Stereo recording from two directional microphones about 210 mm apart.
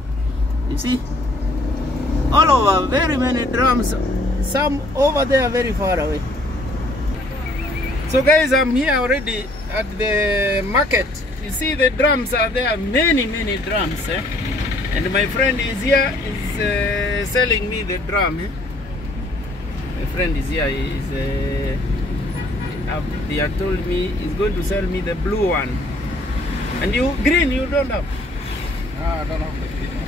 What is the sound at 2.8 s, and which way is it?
Speech, 20° right (ahead or behind).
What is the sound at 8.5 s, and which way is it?
Speech, 5° right (ahead or behind).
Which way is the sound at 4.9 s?
15° right (ahead or behind).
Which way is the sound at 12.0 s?
50° left (ahead or behind).